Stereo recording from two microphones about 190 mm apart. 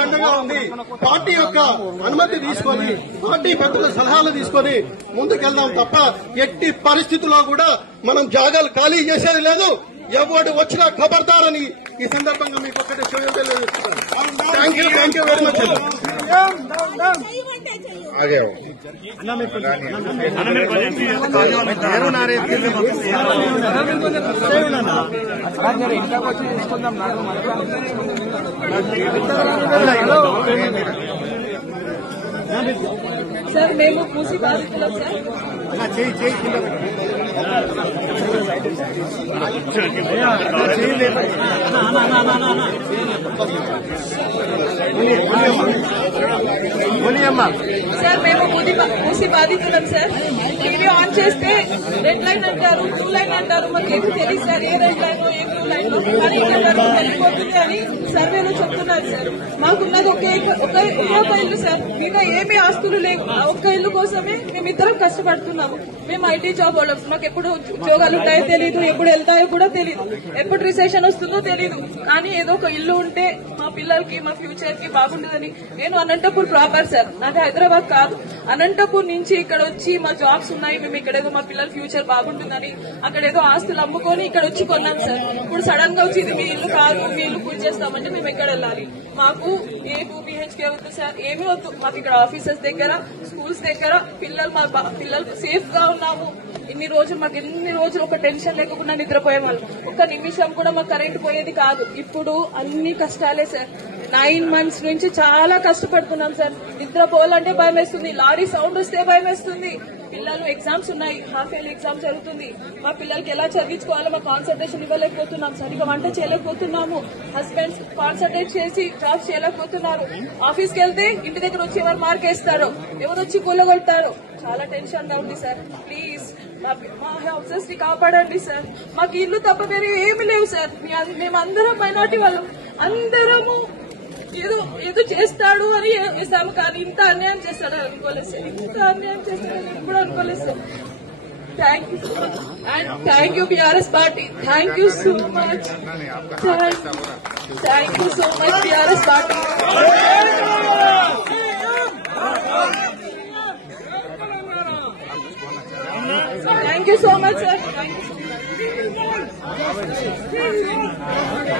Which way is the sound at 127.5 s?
60° right (ahead or behind).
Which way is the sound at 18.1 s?
60° right (ahead or behind).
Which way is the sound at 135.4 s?
60° right (ahead or behind).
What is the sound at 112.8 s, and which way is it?
A woman's voice, 45° right (ahead or behind).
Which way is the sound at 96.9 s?
50° right (ahead or behind).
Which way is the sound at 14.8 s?
55° right (ahead or behind).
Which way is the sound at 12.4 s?
35° right (ahead or behind).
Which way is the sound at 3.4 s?
55° right (ahead or behind).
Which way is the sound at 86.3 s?
55° left (ahead or behind).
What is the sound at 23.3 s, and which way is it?
Chatter, centre (ahead or behind).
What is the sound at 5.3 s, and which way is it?
A man's voice, 45° right (ahead or behind).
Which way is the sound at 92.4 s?
60° right (ahead or behind).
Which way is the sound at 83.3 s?
60° right (ahead or behind).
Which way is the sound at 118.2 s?
45° right (ahead or behind).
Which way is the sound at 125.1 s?
55° right (ahead or behind).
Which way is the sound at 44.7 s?
50° left (ahead or behind).